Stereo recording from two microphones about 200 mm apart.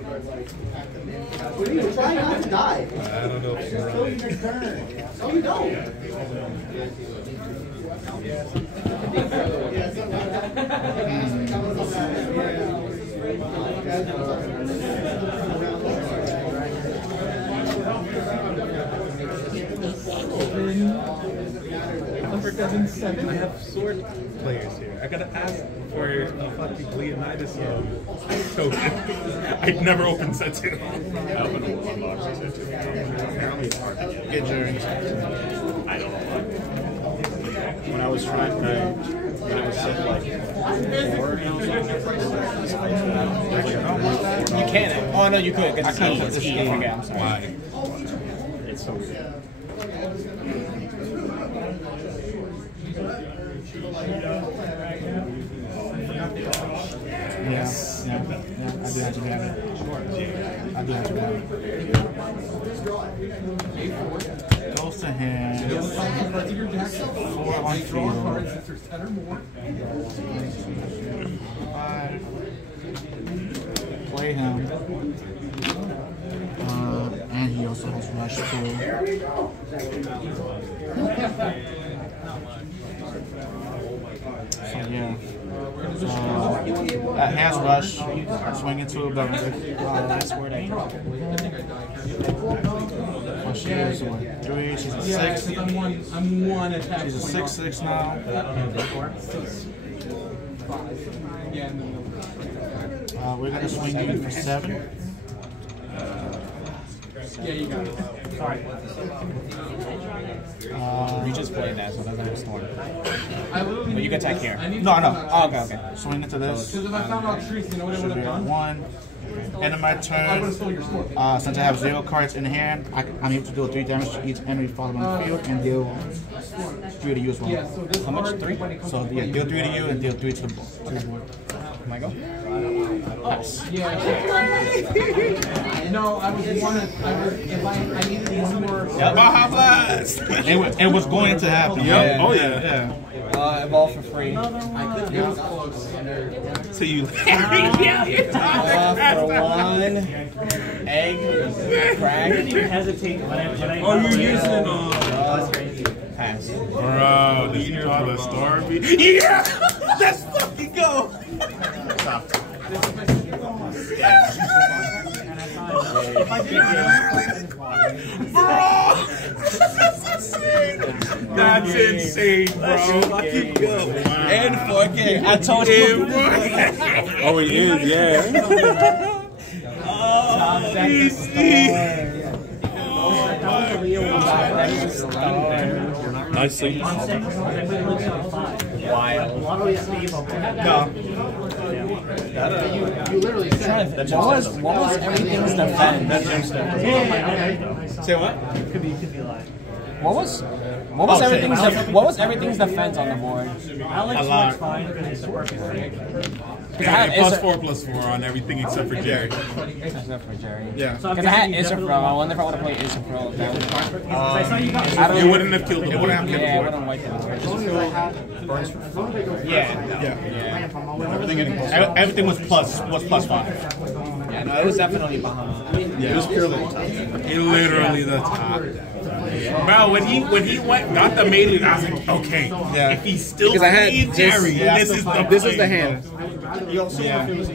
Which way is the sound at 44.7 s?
40° right (ahead or behind).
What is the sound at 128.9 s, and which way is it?
A man's voice, 35° left (ahead or behind).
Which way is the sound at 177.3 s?
25° right (ahead or behind).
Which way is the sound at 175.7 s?
55° left (ahead or behind).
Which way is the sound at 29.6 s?
45° left (ahead or behind).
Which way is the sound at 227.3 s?
55° left (ahead or behind).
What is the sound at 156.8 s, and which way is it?
Speech, 45° left (ahead or behind).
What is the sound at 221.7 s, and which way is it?
A man's voice, 40° left (ahead or behind).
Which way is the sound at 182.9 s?
45° left (ahead or behind).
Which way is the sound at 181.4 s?
50° left (ahead or behind).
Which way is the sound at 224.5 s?
40° right (ahead or behind).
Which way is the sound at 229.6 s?
55° left (ahead or behind).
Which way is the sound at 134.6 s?
40° left (ahead or behind).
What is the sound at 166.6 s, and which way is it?
Chatter, 50° left (ahead or behind).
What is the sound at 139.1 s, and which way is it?
A man's voice, 40° left (ahead or behind).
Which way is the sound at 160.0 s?
40° left (ahead or behind).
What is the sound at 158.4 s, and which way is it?
Speech, 50° left (ahead or behind).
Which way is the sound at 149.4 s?
40° right (ahead or behind).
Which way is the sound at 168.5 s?
40° left (ahead or behind).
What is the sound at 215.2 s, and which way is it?
A man's voice, 50° left (ahead or behind).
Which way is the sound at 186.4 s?
40° right (ahead or behind).